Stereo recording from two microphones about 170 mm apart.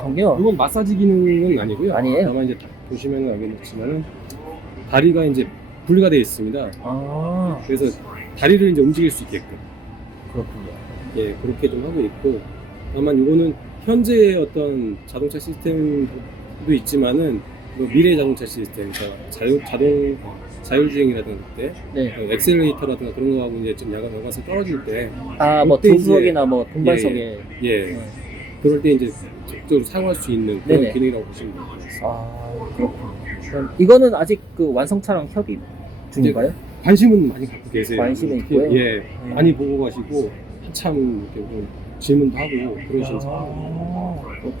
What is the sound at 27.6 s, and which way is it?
A man's voice, 65° right (ahead or behind).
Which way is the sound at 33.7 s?
20° right (ahead or behind).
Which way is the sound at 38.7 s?
55° right (ahead or behind).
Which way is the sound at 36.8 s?
70° right (ahead or behind).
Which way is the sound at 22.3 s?
65° right (ahead or behind).